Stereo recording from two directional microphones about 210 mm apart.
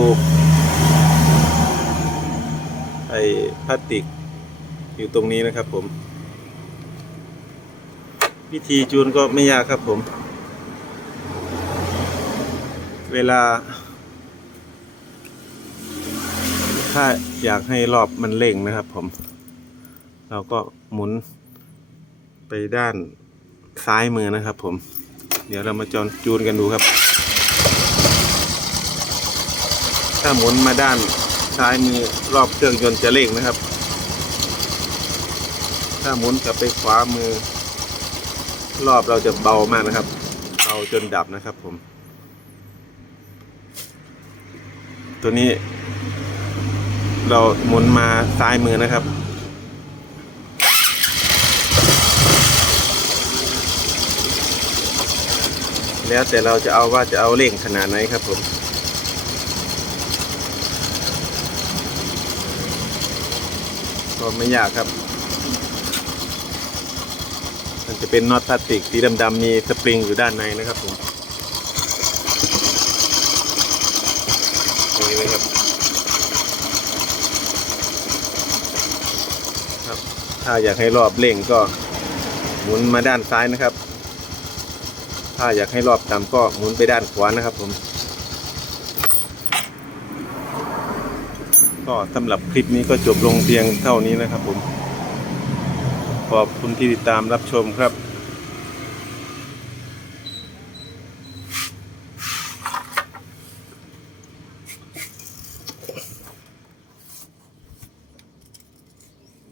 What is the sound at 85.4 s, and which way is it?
Speech, 5° left (ahead or behind).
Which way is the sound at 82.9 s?
5° left (ahead or behind).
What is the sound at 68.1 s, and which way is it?
Speech, 5° left (ahead or behind).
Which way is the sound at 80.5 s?
5° left (ahead or behind).